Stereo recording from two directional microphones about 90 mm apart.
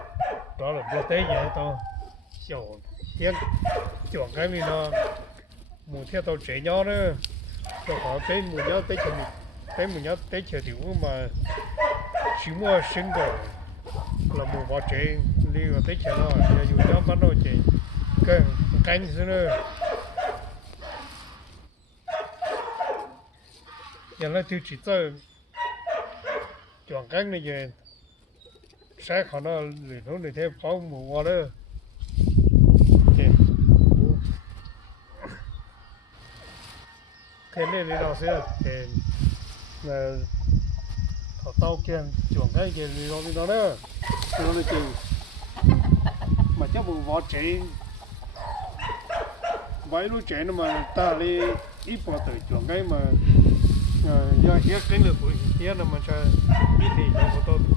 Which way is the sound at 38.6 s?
35° right (ahead or behind).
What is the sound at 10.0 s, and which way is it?
Speech, 30° right (ahead or behind).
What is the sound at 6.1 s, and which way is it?
Speech, 30° right (ahead or behind).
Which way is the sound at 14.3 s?
30° right (ahead or behind).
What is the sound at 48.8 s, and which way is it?
Dog, 20° left (ahead or behind).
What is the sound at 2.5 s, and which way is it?
Speech, 45° right (ahead or behind).